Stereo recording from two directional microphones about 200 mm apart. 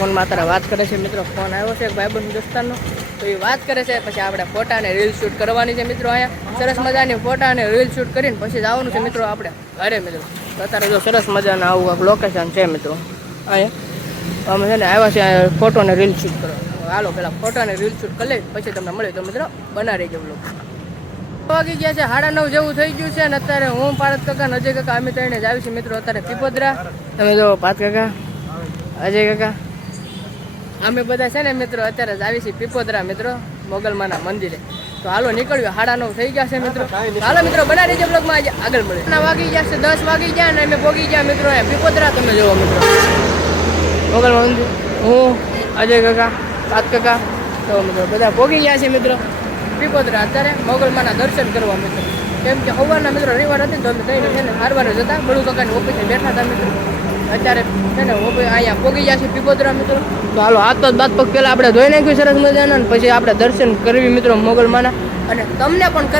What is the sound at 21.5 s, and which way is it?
Speech, centre (ahead or behind).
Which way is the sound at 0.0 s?
10° left (ahead or behind).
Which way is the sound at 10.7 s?
15° left (ahead or behind).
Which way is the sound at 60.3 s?
15° left (ahead or behind).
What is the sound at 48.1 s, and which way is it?
Speech, 10° left (ahead or behind).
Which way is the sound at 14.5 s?
10° left (ahead or behind).